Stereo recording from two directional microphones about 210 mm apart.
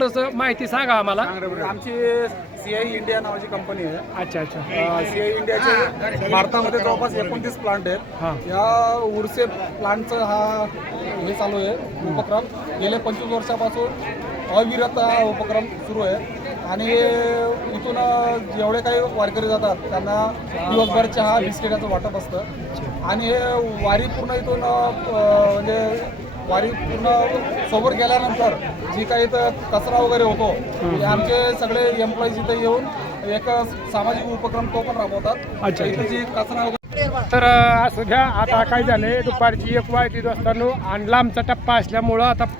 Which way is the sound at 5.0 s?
10° left (ahead or behind).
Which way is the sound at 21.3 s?
20° left (ahead or behind).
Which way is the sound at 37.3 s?
5° right (ahead or behind).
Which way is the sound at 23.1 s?
20° left (ahead or behind).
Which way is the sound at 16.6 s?
20° left (ahead or behind).